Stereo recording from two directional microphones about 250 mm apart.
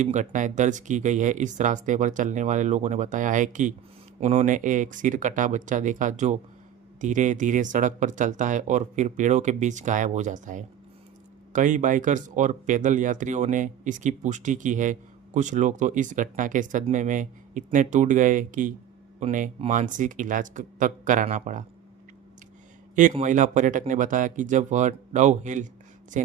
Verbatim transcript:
घटनाएं दर्ज की गई है। इस रास्ते पर चलने वाले लोगों ने बताया है कि उन्होंने एक सिर कटा बच्चा देखा जो धीरे धीरे सड़क पर चलता है और फिर पेड़ों के बीच गायब हो जाता है। कई बाइकर्स और पैदल यात्रियों ने इसकी पुष्टि की है। कुछ लोग तो इस घटना के सदमे में इतने टूट गए कि उन्हें मानसिक इलाज तक कराना पड़ा। एक महिला पर्यटक ने बताया कि जब वह डाउ हिल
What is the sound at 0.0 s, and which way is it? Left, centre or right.
Speech, right.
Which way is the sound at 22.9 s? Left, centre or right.
Right.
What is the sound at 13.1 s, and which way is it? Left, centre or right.
Speech, right.